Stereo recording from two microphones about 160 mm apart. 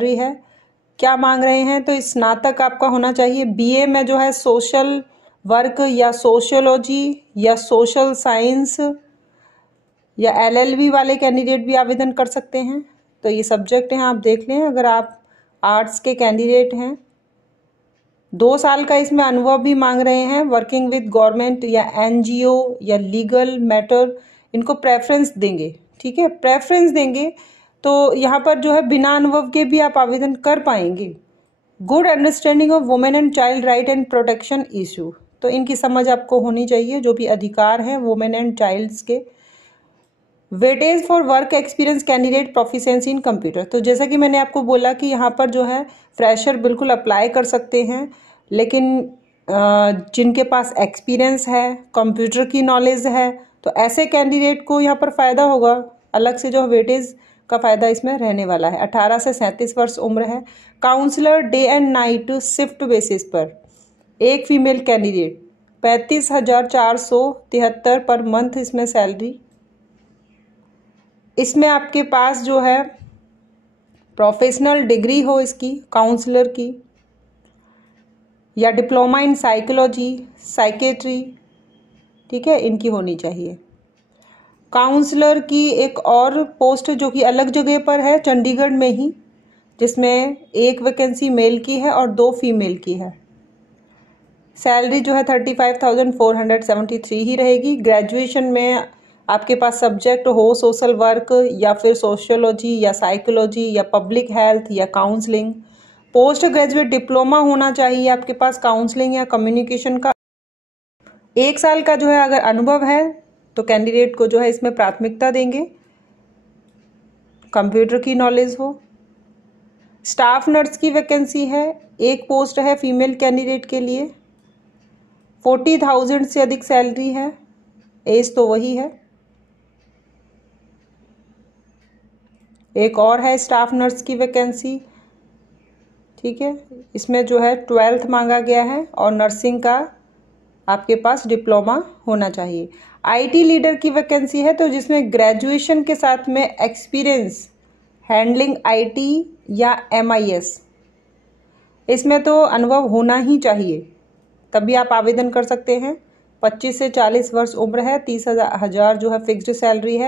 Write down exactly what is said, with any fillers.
है। क्या मांग रहे हैं, तो स्नातक आपका होना चाहिए। बीए में जो है सोशल वर्क या सोशियोलॉजी या सोशल साइंस या एलएलबी वाले कैंडिडेट भी आवेदन कर सकते हैं। तो ये सब्जेक्ट हैं, आप देख लें। अगर आप आर्ट्स के कैंडिडेट हैं, दो साल का इसमें अनुभव भी मांग रहे हैं। वर्किंग विद गवर्नमेंट या एनजीओ या लीगल मैटर, इनको प्रेफरेंस देंगे, ठीक है, प्रेफरेंस देंगे। तो यहाँ पर जो है बिना अनुभव के भी आप आवेदन कर पाएंगे। Good understanding of women and child right and protection issue, तो इनकी समझ आपको होनी चाहिए, जो भी अधिकार हैं वुमेन एंड चाइल्ड्स के। Weightage for work experience candidate proficiency in computer, तो जैसा कि मैंने आपको बोला कि यहाँ पर जो है फ्रेशर बिल्कुल अप्लाई कर सकते हैं, लेकिन जिनके पास एक्सपीरियंस है, कंप्यूटर की नॉलेज है, तो ऐसे कैंडिडेट को यहाँ पर फ़ायदा होगा। अलग से जो वेटेज का फ़ायदा इसमें रहने वाला है। अठारह से सैंतीस वर्ष उम्र है। Counsellor day and night shift basis पर एक फीमेल कैंडिडेट, पैंतीस हज़ार चार सौ तिहत्तर पर मंथ इसमें सैलरी। इसमें आपके पास जो है प्रोफेशनल डिग्री हो इसकी काउंसलर की, या डिप्लोमा इन साइकोलॉजी, साइकेट्री, ठीक है, इनकी होनी चाहिए। काउंसलर की एक और पोस्ट जो कि अलग जगह पर है, चंडीगढ़ में ही, जिसमें एक वैकेंसी मेल की है और दो फीमेल की है। सैलरी जो है thirty five thousand four hundred seventy three ही रहेगी। ग्रेजुएशन में आपके पास सब्जेक्ट हो सोशल वर्क या फिर सोशियोलॉजी या साइकोलॉजी या पब्लिक हेल्थ या काउंसलिंग। पोस्ट ग्रेजुएट डिप्लोमा होना चाहिए आपके पास काउंसलिंग या कम्युनिकेशन का। एक साल का जो है अगर अनुभव है तो कैंडिडेट को जो है इसमें प्राथमिकता देंगे। कंप्यूटर की नॉलेज हो। स्टाफ नर्स की वैकेंसी है, एक पोस्ट है फीमेल कैंडिडेट के लिए। फोर्टी थाउजेंड से अधिक सैलरी है, एज तो वही है। एक और है स्टाफ नर्स की वैकेंसी, ठीक है, इसमें जो है ट्वेल्थ मांगा गया है और नर्सिंग का आपके पास डिप्लोमा होना चाहिए। आईटी लीडर की वैकेंसी है, तो जिसमें ग्रेजुएशन के साथ में एक्सपीरियंस हैंडलिंग आईटी या एमआईएस, इसमें तो अनुभव होना ही चाहिए, तभी आप आवेदन कर सकते हैं। पच्चीस से चालीस वर्ष उम्र है, तीस हजार जो है फिक्स्ड सैलरी है।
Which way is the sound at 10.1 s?
25° left (ahead or behind).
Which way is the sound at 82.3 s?
30° left (ahead or behind).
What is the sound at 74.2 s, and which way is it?
Speech, 35° left (ahead or behind).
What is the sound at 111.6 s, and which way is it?
A woman's voice, 15° left (ahead or behind).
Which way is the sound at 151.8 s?
25° left (ahead or behind).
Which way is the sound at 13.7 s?
20° left (ahead or behind).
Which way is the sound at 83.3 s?
20° left (ahead or behind).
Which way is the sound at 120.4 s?
35° left (ahead or behind).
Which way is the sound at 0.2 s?
30° left (ahead or behind).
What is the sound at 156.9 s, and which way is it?
Speech, 15° left (ahead or behind).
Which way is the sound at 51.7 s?
30° left (ahead or behind).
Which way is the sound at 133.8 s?
35° left (ahead or behind).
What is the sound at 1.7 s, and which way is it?
Speech, 35° left (ahead or behind).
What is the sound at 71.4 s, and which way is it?
Speech, 30° left (ahead or behind).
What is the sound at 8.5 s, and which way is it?
Speech, 35° left (ahead or behind).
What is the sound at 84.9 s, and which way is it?
Speech, 35° left (ahead or behind).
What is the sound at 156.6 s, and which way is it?
Speech, 30° left (ahead or behind).